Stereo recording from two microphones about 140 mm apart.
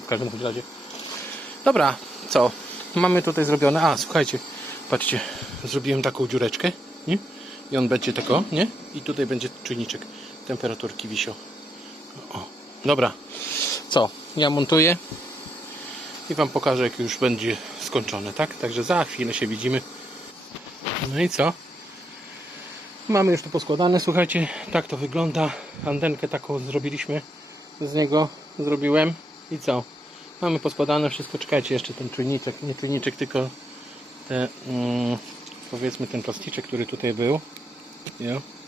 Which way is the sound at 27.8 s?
30° right (ahead or behind).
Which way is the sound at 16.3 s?
Centre (ahead or behind).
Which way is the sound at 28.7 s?
10° right (ahead or behind).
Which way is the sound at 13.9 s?
35° left (ahead or behind).